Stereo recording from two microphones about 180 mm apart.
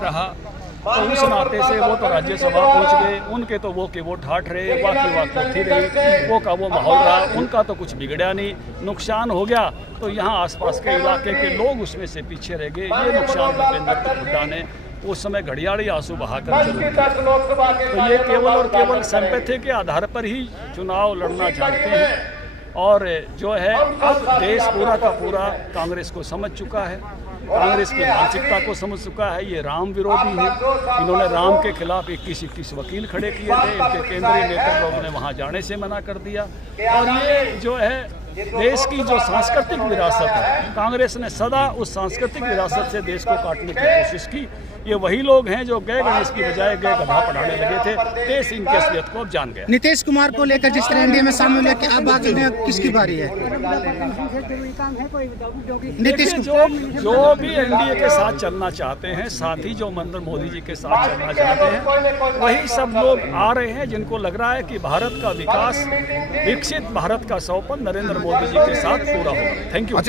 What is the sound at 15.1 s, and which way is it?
Speech, centre (ahead or behind).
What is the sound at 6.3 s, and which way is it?
Speech, centre (ahead or behind).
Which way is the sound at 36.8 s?
20° right (ahead or behind).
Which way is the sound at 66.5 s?
5° right (ahead or behind).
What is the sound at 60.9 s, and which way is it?
A man's voice, 20° right (ahead or behind).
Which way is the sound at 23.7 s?
25° right (ahead or behind).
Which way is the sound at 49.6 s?
75° left (ahead or behind).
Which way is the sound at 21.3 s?
25° right (ahead or behind).